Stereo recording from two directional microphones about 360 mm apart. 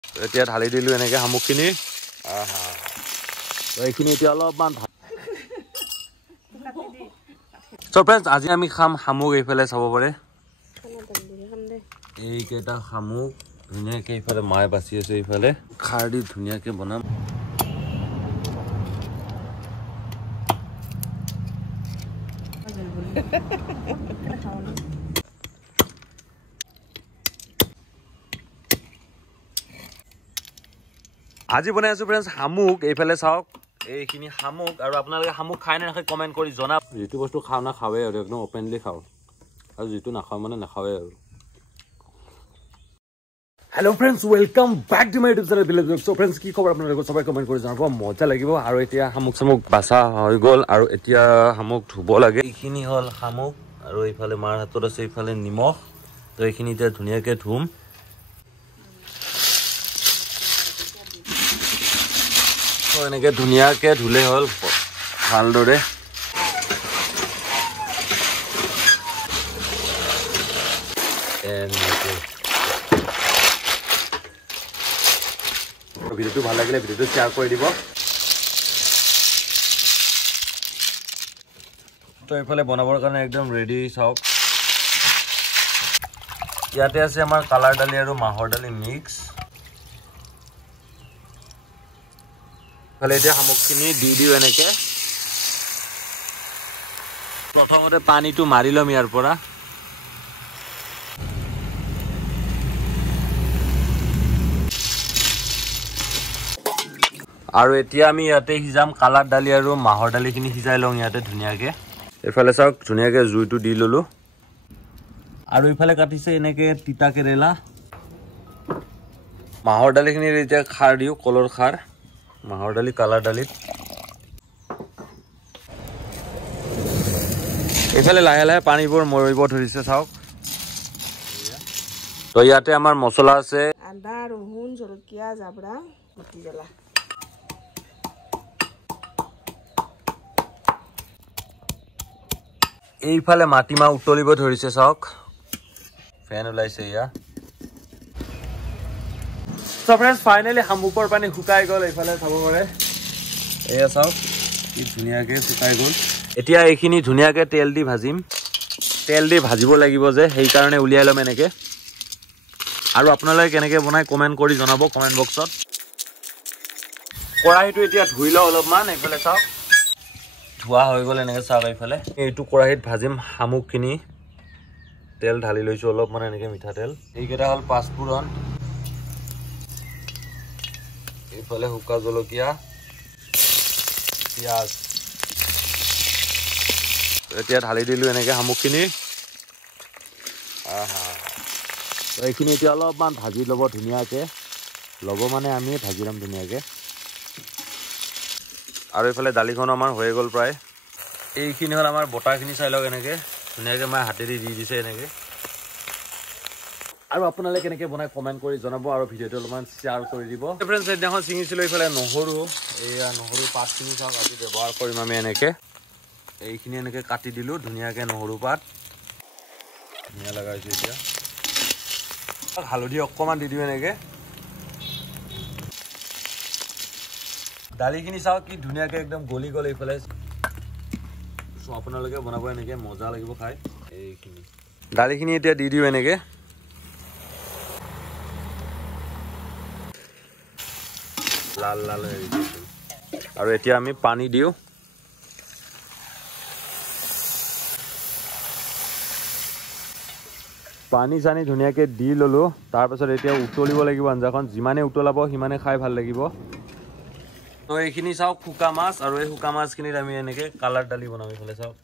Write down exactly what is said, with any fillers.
এতিয়া ঢালি দিলো এনেকে শামুকখিনি আহা এইখিনি এতিয়া অলপমান সো ফ্ৰেন্ডছ আজি আমি খাম শামুক এইফালে চাব পাৰে এইকেইটা শামুক ধুনীয়াকে এইফালে মায়ে বাছি আছে এইফালে খাৰ দি ধুনীয়াকে বনাম আজি বনাই আছো ফ্ৰেন্ডছ শামুক এইফালে চাওক এইখিনি শামুক আৰু আপোনালোকে শামুক খাই নে নাখায় কমেন্ট কৰি জনাব যিটো বস্তু খাও না খাওৱে আৰু একদম ওপেনলি খাও আৰু যিটো নাখাও মানে নাখাওৱে আৰু Hello friends, welcome back to my YouTube channel Village Vlog. So friends, কি খবৰ আপোনালোকৰ সবাই কমেন্ট কৰি জনাব মজা লাগিব আৰু এতিয়া শামুক শামুক বাছা হৈ গল আৰু এতিয়া শামুক ধুব লাগে এইখিনি হল শামুক আৰু এইফালে মাৰ হাতত আছে এইফালে নিমখ তো এইখিনি এতিয়া ধুনীয়াকে ধুম তো এনেকে ধুনীয়াকে ধুলে হল ভালদৰে ভিডিওটো ভাল লাগিলে ভিডিওটো শেয়াৰ কৰি দিব তো এইফালে বনাবৰ কাৰণে একদম ৰেডি চাওক ইয়াতে আছে আমাৰ কালাৰ দালি আৰু মাহৰ দালি মিক্স ফালে এতিয়া শামুকখিনি দি দিও এনেকে প্ৰথমতে পানীটো মাৰি লম ইয়াৰ পৰা আৰু এতিয়া আমি ইয়াতে হিজাম কালাৰ দালি আৰু মাহৰ দালিখিনি হিজাই লওঁ ইয়াতে ধুনীয়াকে এফালে চাওক ধুনীয়াকে জুইটো দি ললো আৰু ইফালে কাটিছে এনেকে তিতা কেৰেলা মাহৰ দালিখিনি এতিয়া খাৰ দিও কলৰ খাৰ মাহৰ দালি কালাৰ দালিত এফালে লাহে লাহে পানীবোৰ মৰিব ধৰিছে চাওক তো ইয়াতে আমাৰ মছলা আছে আদা ৰহুন জলকীয়া জাবৰা গুটি জ্বলা এইফালে মাটিমা উতলিব ধৰিছে চাওক ফেন ওলাইছে ইয়া সো ফ্ৰেন্ডছ ফাইনালি শামুকৰ পানী শুকাই গল এইফালে চাব পাৰে এয়া চাওক কি ধুনীয়াকে শুকাই গল এতিয়া এইখিনি ধুনীয়াকে তেল দি ভাজিম তেল দি ভাজিব লাগিব যে সেই কাৰণে উলিয়াই লম এনেকে আৰু আপোনালোকে কেনেকে বনাই কমেন্ট কৰি জনাব কমেন্ট বক্সত কড়াইটো এতিয়া ধুই লও অলপমান এইফালে চাওক ধোৱা হৈ গল এনেকে চাওক এইফালে এইটো কড়াইত ভাজিম শামুকখিনি তেল ঢালি লৈছো অলপ মানে এনেকে মিঠা তেল এইকেইটা হল পাঁচফোৰণ এইফালে হুকা জলকীয়া পিয়াজ এতিয়া ঢালি দিলো এনেকে শামুকখিনি আহা এইখিনি এতিয়া অলপমান ভাজি ল'ব ধুনীয়াকে ল'ব মানে আমি ভাজি লম ধুনীয়াকে আৰু এইফালে দালিখন আমাৰ হৈ গল প্ৰায় এইখিনি হল আমাৰ বটাখিনি চাই লওক এনেকে ধুনীয়াকে মই হাতেদি দি দিছে এনেকে আৰু আপোনালোকে কেনেকে বনাই কমেন্ট কৰি জনাব আৰু ভিডিওটো অলপমান শেয়াৰ কৰি দিব ফ্ৰেন্ডছ এদিনাখন চিঙিছিলো এইফালে নহৰু এয়া নহৰু পাতখিনি চাওক আজি ব্যৱহাৰ কৰিম আমি এনেকে এইখিনি এনেকে কাটি দিলো ধুনীয়াকে নহৰু পাত ধুনীয়া লগাইছো এতিয়া হালধি অকমান দি দিও এনেকে দালিখিনি চাওক কি ধুনীয়াকে একদম গলি গল এইফালে সো আপোনালোকে বনাব এনেকে মজা লাগিব খাই এইখিনি দালিখিনি এতিয়া দি দিও এনেকে লাল লাল হৈ গৈছে আৰু এতিয়া আমি পানী দিও পানী জানি ধুনীয়াকে দি ললো তাৰ পাছত এতিয়া উতলিব লাগিব আঞ্জাখন যিমানে উতলাব সিমানে খাই ভাল লাগিব তো এইখিনি চাওক শুকা মাছ আৰু এই শুকা মাছখিনিত আমি এনেকে কালাৰ দালি বনাম এইফালে চাওক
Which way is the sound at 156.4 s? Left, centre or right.
Centre.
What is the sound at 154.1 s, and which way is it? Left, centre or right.
Coin, centre.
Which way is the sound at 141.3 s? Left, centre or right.
Centre.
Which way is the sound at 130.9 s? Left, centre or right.
Centre.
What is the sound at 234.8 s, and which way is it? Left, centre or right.
Speech, centre.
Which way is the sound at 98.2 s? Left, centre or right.
Centre.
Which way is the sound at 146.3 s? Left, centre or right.
Centre.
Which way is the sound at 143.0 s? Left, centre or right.
Centre.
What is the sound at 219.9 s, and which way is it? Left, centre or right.
Crumpling, centre.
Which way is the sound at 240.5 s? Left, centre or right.
Centre.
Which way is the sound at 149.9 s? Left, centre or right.
Centre.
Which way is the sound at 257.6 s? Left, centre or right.
Centre.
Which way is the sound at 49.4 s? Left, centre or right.
Centre.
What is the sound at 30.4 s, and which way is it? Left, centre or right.
Typing, centre.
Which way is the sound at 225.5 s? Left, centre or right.
Centre.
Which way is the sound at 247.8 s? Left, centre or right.
Centre.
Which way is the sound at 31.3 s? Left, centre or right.
Centre.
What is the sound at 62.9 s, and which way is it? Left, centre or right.
Speech, centre.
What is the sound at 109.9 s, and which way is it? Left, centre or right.
Speech, centre.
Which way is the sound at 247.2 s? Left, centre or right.
Centre.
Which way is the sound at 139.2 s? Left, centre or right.
Left.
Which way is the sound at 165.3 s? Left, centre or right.
Centre.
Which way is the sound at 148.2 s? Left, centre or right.
Centre.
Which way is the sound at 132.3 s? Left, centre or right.
Centre.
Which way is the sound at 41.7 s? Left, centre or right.
Centre.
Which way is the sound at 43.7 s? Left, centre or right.
Centre.